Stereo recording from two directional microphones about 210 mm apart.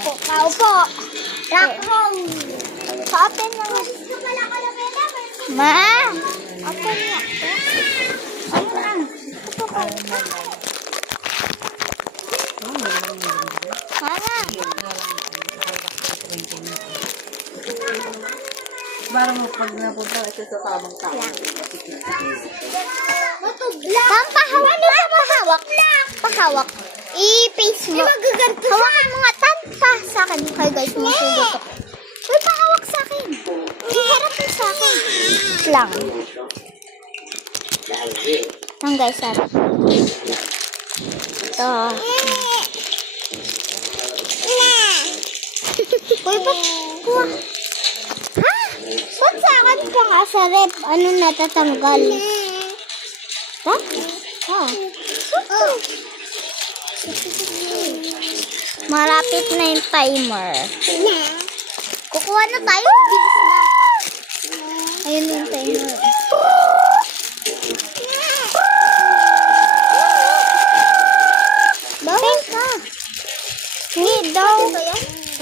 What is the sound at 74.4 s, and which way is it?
A child's voice, 5° right (ahead or behind).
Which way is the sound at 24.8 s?
10° right (ahead or behind).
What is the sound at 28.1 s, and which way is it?
A child's voice, 45° right (ahead or behind).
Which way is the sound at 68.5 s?
15° right (ahead or behind).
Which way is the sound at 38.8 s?
Centre (ahead or behind).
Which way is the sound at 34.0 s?
25° right (ahead or behind).